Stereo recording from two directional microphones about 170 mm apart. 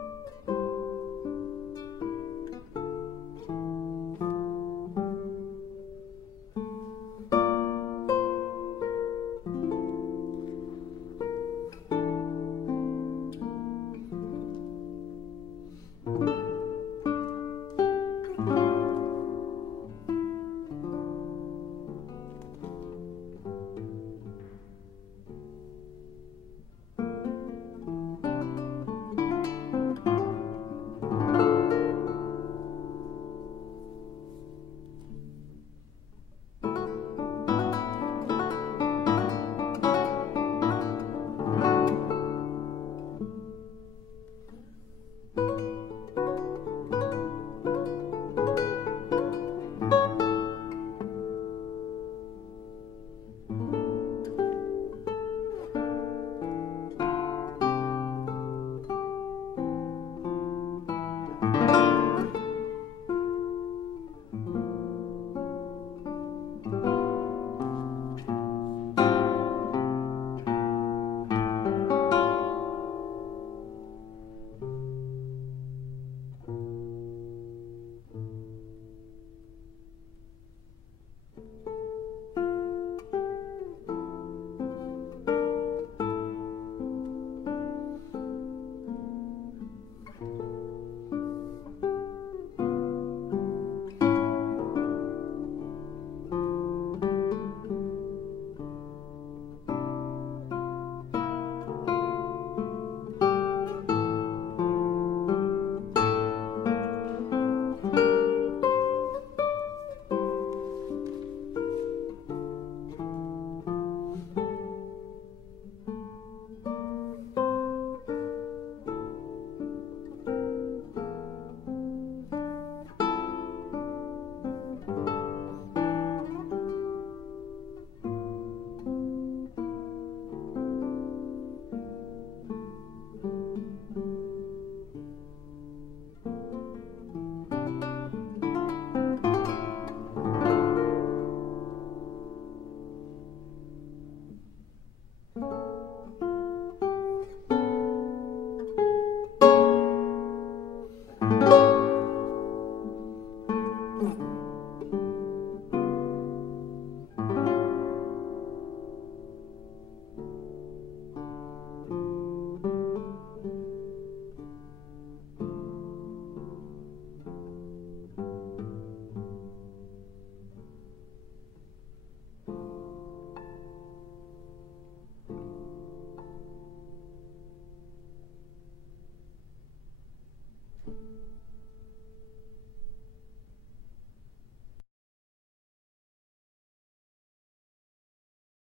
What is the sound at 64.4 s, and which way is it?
Guitar, 25° left (ahead or behind).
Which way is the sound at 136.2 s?
20° left (ahead or behind).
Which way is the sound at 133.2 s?
25° left (ahead or behind).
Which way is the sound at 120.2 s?
25° left (ahead or behind).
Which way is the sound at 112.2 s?
20° left (ahead or behind).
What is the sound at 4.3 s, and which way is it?
Guitar, 30° left (ahead or behind).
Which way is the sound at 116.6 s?
20° left (ahead or behind).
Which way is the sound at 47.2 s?
25° left (ahead or behind).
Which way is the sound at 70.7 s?
30° left (ahead or behind).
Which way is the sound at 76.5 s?
20° left (ahead or behind).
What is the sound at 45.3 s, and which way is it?
Music, 20° left (ahead or behind).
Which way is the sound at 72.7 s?
25° left (ahead or behind).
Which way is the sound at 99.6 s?
20° left (ahead or behind).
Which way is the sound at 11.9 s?
25° left (ahead or behind).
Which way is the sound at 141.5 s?
25° left (ahead or behind).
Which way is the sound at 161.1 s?
25° left (ahead or behind).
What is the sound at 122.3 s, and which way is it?
Music, 20° left (ahead or behind).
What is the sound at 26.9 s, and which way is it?
Music, 20° left (ahead or behind).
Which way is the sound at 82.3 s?
25° left (ahead or behind).